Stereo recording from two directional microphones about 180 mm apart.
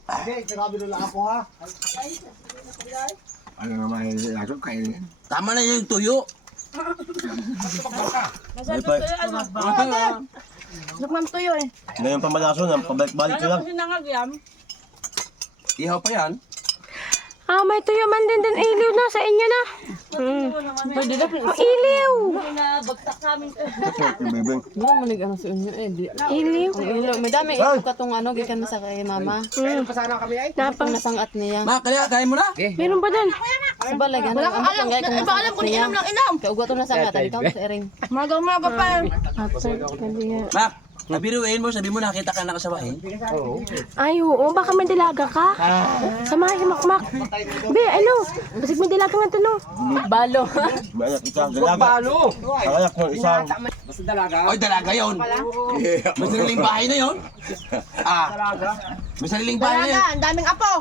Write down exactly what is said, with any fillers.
Hindi, sinabi nila ako ha. Ano naman yung laso kayo yan? Tama na yung tuyo. Nasaan yung tuyo? Ano? Lukman tuyo eh. Ngayon pamalaso na, pabalik-balik ko lang. Ano sinangag yan? Ihaw pa yan. Ah, may tuyo man din din iliw na sa inyo na. Hmm. Pwede na. Ang iliw! Nabagsak namin. Wala manig ano sa inyo eh. Iliw? Ang iliw. May dami iliw katong ano, gikan na sa kay mama. Meron pa sana kami ay. Napang nasangat niya. Ma, kaya kaya mo na? Meron pa din. Sa balag, ano? Ang alam, iba alam ko ni inam lang inam. Kaya ugat na sangat. Dito sa ering. Maga-maga pa. Ma, nabiruin mo, sabi mo nakita ka nakasabahin? Oo. Ay, oo. Baka may dilaga ka. Samahin makmak. Be, ano? Basig may dilaga nga ito, no? Balo. May isang dalaga. Balo. Anak ng isang. Basta dalaga. Oy, dalaga yun. May sariling bahay na yun. Ah. May sariling bahay na yun. Ang daming apo.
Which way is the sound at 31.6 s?
25° left (ahead or behind).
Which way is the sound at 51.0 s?
40° right (ahead or behind).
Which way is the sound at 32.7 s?
Centre (ahead or behind).